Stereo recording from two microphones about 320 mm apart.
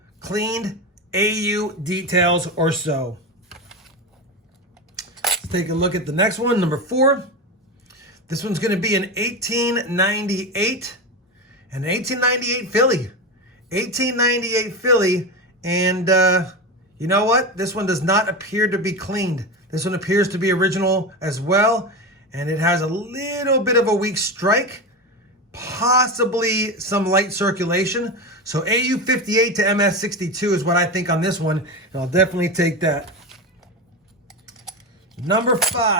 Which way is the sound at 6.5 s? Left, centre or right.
Centre.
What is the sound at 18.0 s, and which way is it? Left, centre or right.
Speech, centre.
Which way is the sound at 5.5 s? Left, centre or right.
Centre.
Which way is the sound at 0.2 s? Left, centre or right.
Centre.